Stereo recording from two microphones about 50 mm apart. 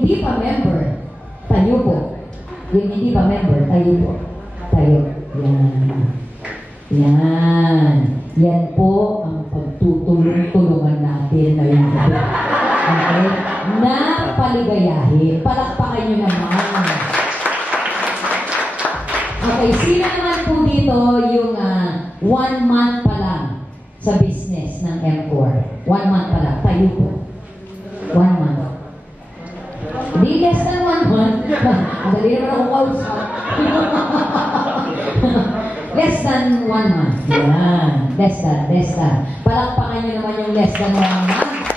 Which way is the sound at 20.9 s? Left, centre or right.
Left.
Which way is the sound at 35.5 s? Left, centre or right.
Right.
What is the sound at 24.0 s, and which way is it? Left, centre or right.
A woman's voice, left.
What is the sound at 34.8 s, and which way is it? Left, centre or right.
Chuckle, right.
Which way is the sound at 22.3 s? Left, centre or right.
Left.